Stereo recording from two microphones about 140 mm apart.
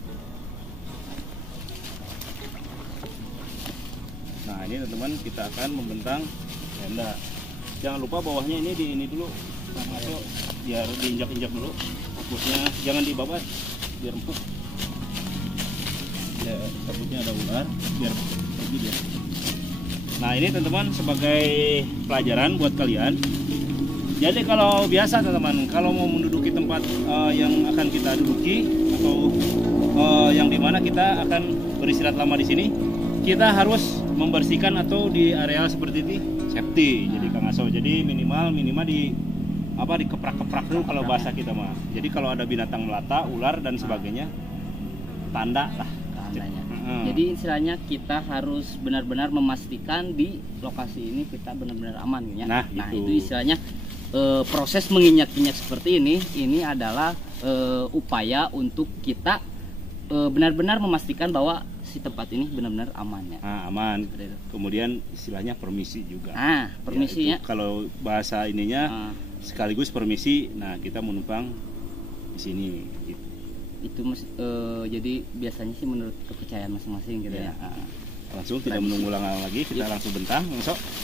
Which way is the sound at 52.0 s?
5° right (ahead or behind).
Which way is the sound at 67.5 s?
15° right (ahead or behind).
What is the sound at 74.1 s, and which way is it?
Speech, 5° right (ahead or behind).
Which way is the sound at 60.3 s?
Centre (ahead or behind).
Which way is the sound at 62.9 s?
5° right (ahead or behind).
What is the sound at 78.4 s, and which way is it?
A man's voice, 15° right (ahead or behind).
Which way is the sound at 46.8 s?
10° right (ahead or behind).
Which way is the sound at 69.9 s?
15° right (ahead or behind).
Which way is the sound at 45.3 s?
10° right (ahead or behind).